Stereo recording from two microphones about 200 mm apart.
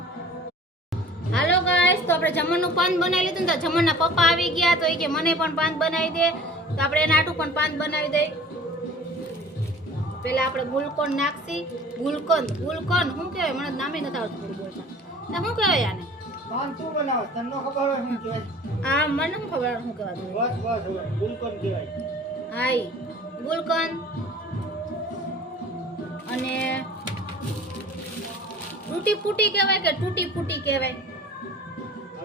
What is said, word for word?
હાલો guys, તો આપણે જમણનું પાન બનાવી લીધું ને, તો જમણના પપ્પા આવી ગયા તો એ કે મને પણ પાન બનાવી દે, તો આપણે એના આટું પણ પાન બનાવી દઈએ. પેલા આપણે ગુલકોન નાખશી. ગુલકોન ગુલકોન શું કહેવાય? મને નામે નથી આવડતું બોલતા. શું કહેવાય આને? પાન તું બનાવ, તને ખબર હોય શું કહેવાય? આ મને શું ખબર શું કહેવાય? બસ બસ ગુલકોન કહેવાય. હાઈ ગુલકોન. અને તૂટી ફૂટી કહેવાય કે તૂટી ફૂટી કહેવાય?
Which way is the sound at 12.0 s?
Centre (ahead or behind).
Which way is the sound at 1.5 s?
65° left (ahead or behind).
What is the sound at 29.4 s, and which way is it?
A woman's voice, 55° left (ahead or behind).